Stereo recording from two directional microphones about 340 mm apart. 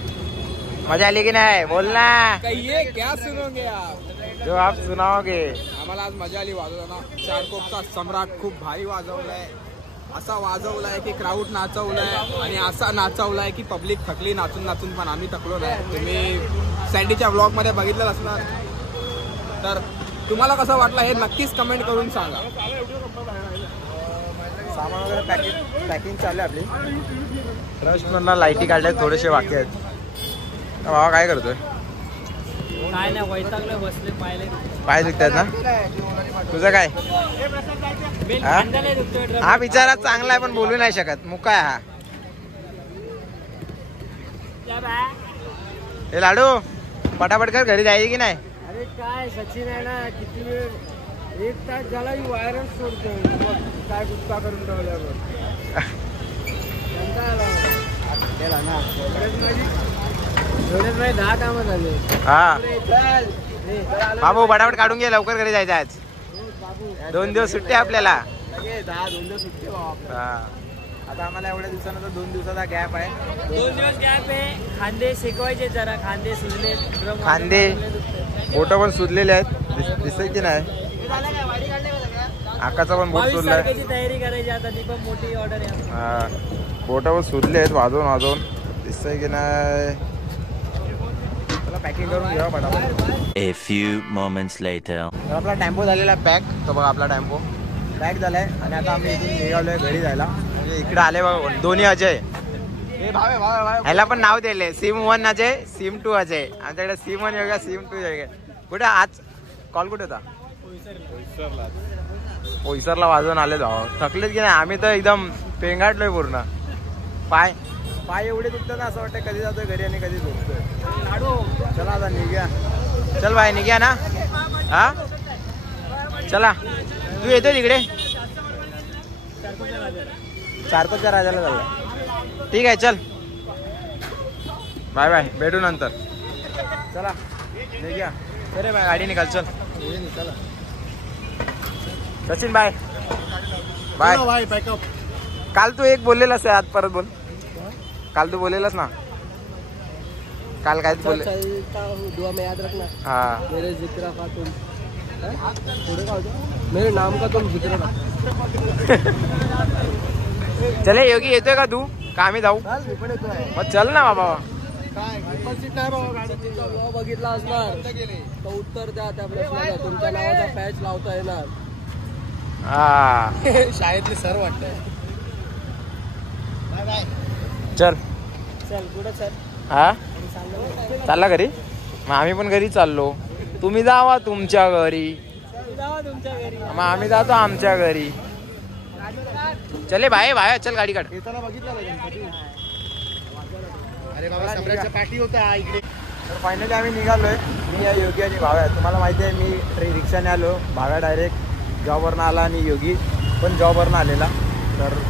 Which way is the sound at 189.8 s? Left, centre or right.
Centre.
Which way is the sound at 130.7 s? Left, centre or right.
Centre.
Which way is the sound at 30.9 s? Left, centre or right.
Centre.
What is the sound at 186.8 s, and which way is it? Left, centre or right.
Speech, centre.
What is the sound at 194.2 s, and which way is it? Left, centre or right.
Speech, right.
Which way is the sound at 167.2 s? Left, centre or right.
Centre.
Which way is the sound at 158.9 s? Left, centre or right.
Centre.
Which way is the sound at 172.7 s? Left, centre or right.
Centre.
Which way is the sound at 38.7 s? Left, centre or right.
Right.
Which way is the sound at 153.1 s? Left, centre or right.
Centre.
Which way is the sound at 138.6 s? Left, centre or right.
Centre.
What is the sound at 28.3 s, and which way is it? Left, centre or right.
A man's voice, centre.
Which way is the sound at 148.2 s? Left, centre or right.
Centre.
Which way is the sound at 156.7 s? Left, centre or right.
Centre.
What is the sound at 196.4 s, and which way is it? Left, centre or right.
Speech, centre.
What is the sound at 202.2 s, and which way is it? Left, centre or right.
Speech, centre.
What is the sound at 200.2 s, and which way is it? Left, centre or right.
Speech, centre.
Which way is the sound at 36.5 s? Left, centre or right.
Centre.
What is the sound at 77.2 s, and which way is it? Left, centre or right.
Speech, centre.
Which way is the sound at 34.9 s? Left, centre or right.
Centre.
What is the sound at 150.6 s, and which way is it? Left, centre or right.
A man's voice, centre.